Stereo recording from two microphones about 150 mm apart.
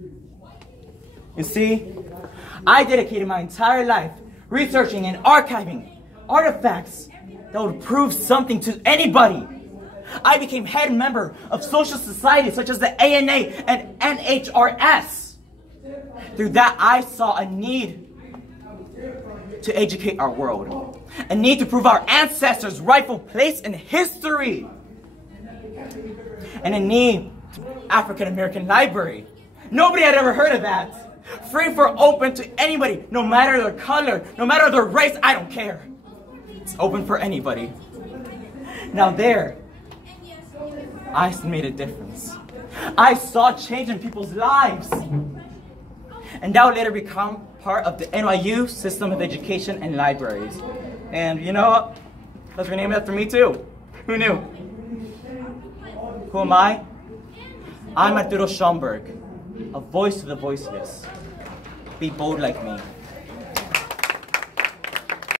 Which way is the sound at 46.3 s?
Centre (ahead or behind).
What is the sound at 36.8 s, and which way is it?
Speech, centre (ahead or behind).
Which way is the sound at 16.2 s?
5° right (ahead or behind).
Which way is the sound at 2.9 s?
5° right (ahead or behind).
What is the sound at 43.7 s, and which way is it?
Speech, 5° right (ahead or behind).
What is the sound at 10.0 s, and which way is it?
A woman's voice, 30° left (ahead or behind).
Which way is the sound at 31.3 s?
Centre (ahead or behind).